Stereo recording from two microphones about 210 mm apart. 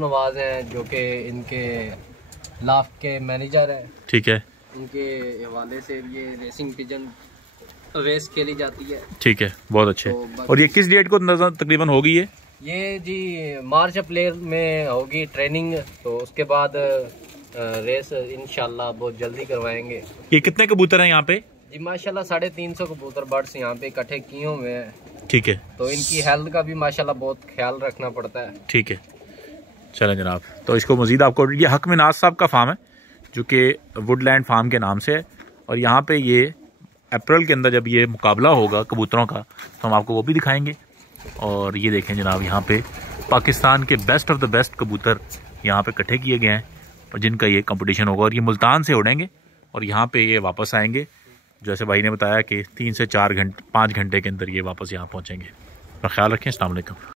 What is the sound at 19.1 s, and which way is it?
Speech, 10° left (ahead or behind).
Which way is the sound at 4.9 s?
25° right (ahead or behind).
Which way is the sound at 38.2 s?
20° left (ahead or behind).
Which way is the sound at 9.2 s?
5° left (ahead or behind).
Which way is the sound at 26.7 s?
10° left (ahead or behind).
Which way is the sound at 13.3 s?
5° left (ahead or behind).